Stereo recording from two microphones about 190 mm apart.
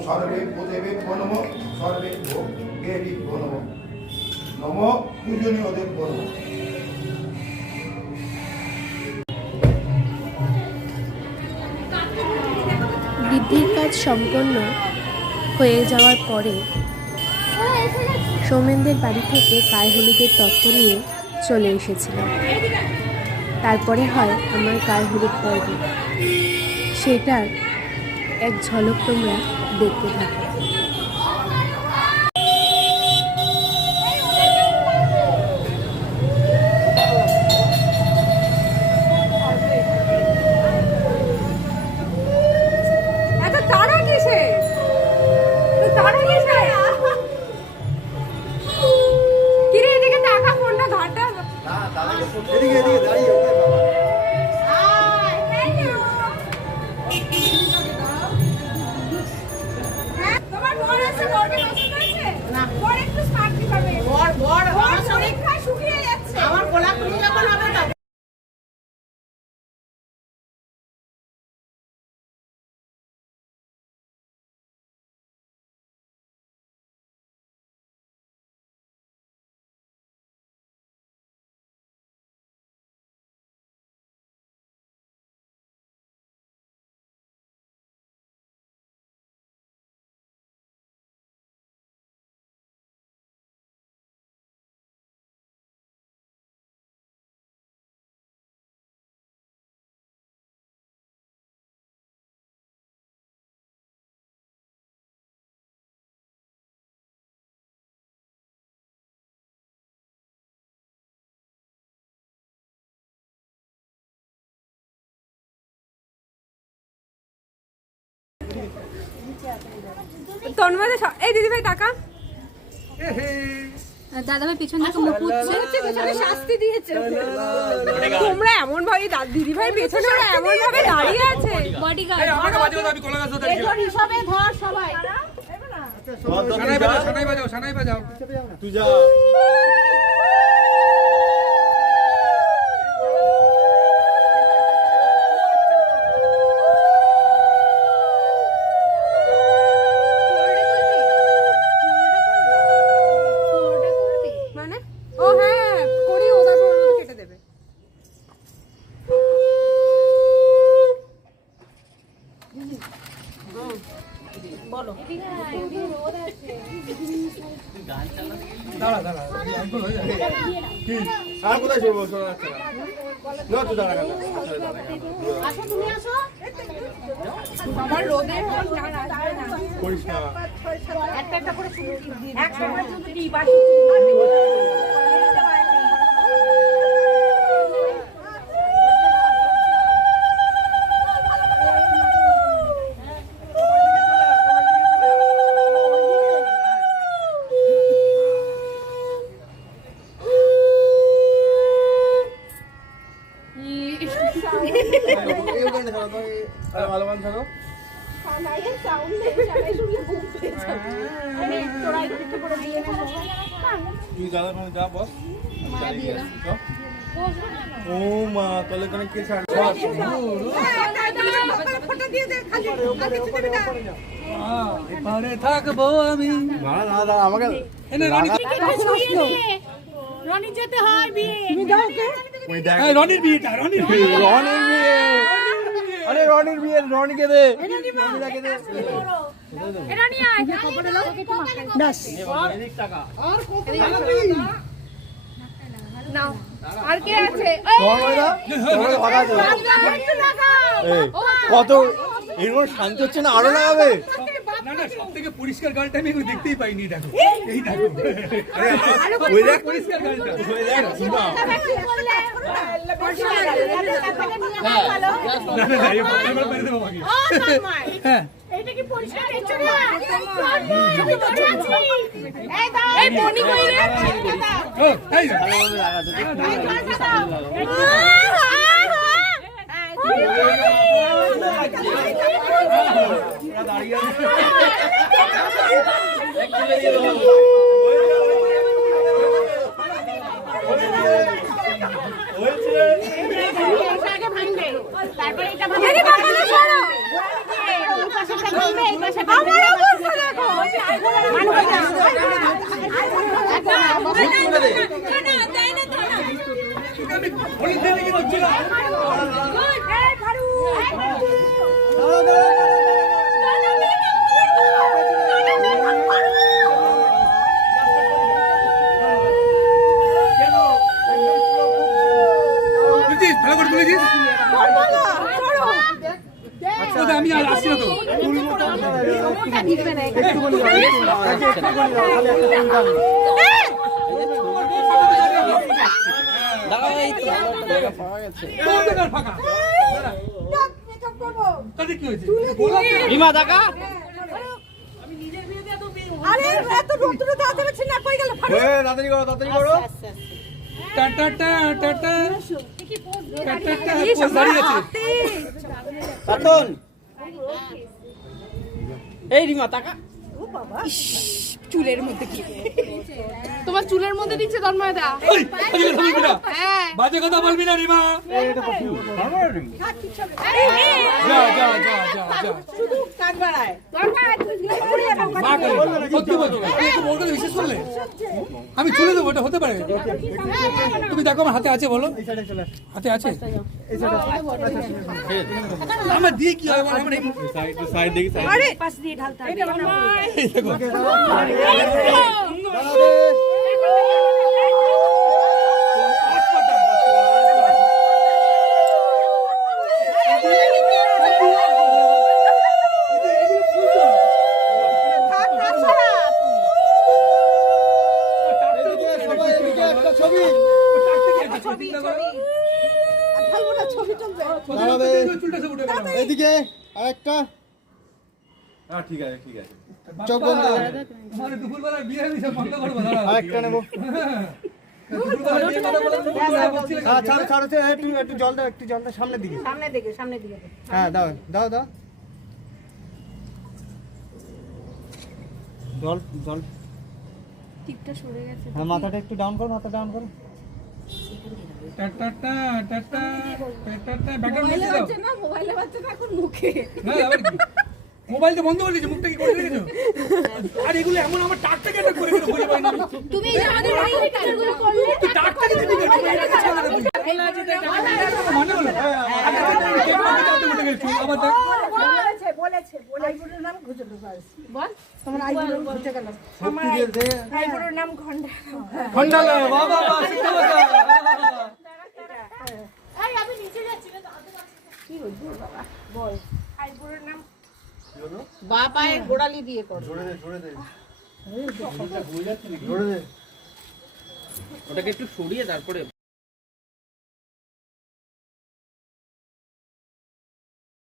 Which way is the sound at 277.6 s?
10° left (ahead or behind).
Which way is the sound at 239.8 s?
65° right (ahead or behind).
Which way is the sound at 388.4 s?
Centre (ahead or behind).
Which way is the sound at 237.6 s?
45° left (ahead or behind).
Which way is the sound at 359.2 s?
30° left (ahead or behind).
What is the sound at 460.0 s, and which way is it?
Chatter, 20° right (ahead or behind).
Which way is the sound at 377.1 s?
25° right (ahead or behind).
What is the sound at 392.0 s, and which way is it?
A child's voice, 35° right (ahead or behind).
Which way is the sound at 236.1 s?
30° right (ahead or behind).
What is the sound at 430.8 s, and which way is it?
A man's voice, 60° left (ahead or behind).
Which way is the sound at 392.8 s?
30° left (ahead or behind).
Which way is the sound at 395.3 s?
15° left (ahead or behind).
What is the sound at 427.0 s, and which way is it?
A man's voice, 60° left (ahead or behind).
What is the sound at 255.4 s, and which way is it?
Speech, 60° left (ahead or behind).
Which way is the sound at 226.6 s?
50° right (ahead or behind).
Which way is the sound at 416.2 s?
40° left (ahead or behind).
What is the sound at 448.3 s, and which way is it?
A man's voice, 35° right (ahead or behind).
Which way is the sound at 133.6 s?
20° left (ahead or behind).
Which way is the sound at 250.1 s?
60° left (ahead or behind).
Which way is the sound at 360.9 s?
45° right (ahead or behind).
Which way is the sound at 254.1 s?
60° left (ahead or behind).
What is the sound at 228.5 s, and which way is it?
A woman's voice, 35° left (ahead or behind).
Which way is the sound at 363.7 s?
Centre (ahead or behind).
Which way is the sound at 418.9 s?
25° right (ahead or behind).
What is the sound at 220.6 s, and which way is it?
A child's voice, 60° left (ahead or behind).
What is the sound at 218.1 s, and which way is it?
Speech, 25° right (ahead or behind).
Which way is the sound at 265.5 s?
65° left (ahead or behind).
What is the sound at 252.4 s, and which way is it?
Speech, 35° right (ahead or behind).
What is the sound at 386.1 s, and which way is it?
A man's voice, 45° right (ahead or behind).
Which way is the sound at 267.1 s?
Centre (ahead or behind).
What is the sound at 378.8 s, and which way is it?
Speech, 20° right (ahead or behind).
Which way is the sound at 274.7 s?
50° left (ahead or behind).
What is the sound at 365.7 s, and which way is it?
Speech, 35° right (ahead or behind).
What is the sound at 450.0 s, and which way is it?
Speech, 15° right (ahead or behind).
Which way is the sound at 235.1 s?
5° left (ahead or behind).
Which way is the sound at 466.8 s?
15° left (ahead or behind).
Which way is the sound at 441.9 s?
35° right (ahead or behind).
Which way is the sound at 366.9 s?
30° right (ahead or behind).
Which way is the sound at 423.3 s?
55° left (ahead or behind).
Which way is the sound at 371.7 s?
25° right (ahead or behind).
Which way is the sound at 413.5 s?
20° right (ahead or behind).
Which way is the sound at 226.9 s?
30° right (ahead or behind).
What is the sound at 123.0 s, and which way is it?
Speech, 10° right (ahead or behind).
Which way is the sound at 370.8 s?
50° right (ahead or behind).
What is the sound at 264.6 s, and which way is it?
Speech, 20° left (ahead or behind).